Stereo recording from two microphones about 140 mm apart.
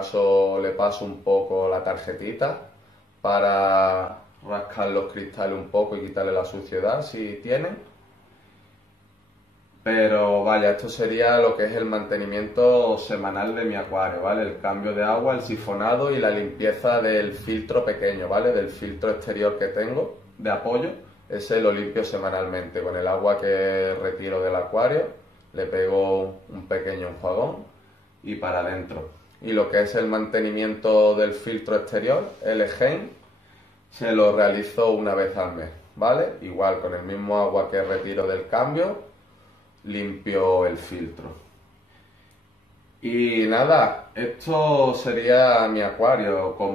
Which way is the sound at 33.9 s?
15° left (ahead or behind).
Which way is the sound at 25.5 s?
25° left (ahead or behind).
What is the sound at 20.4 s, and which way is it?
A man's voice, 15° left (ahead or behind).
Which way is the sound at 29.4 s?
25° left (ahead or behind).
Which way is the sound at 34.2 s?
25° left (ahead or behind).